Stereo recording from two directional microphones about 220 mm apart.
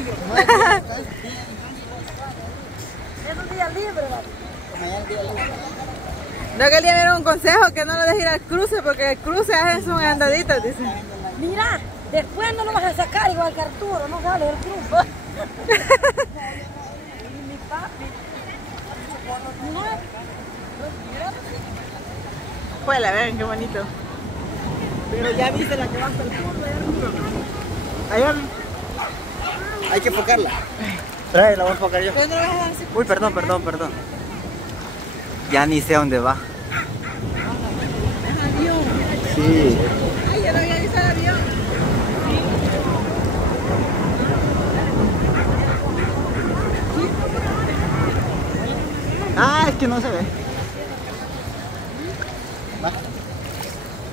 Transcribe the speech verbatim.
No, que le dieron un consejo, que no lo deje ir al cruce, porque el cruce es un andadito, dice. Mira, después no lo vas a sacar igual que Arturo, no sale del cruce. Mi papi. Pues la vean, qué bonito. Pero ya viste la que va hasta el fondo, ahí va. Hay que enfocarla. Trae, la voy a enfocar yo. Uy, perdón, perdón, perdón. Ya ni sé a dónde va. ¿Es avión? Sí. Ay, yo no había visto el avión. Ah, es que no se ve.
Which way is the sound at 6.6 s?
10° left (ahead or behind).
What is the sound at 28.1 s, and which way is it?
Speech, 5° left (ahead or behind).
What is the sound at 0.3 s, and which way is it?
Speech, 5° left (ahead or behind).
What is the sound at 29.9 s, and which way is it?
Speech, 35° right (ahead or behind).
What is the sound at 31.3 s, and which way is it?
Speech, 15° right (ahead or behind).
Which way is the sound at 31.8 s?
25° right (ahead or behind).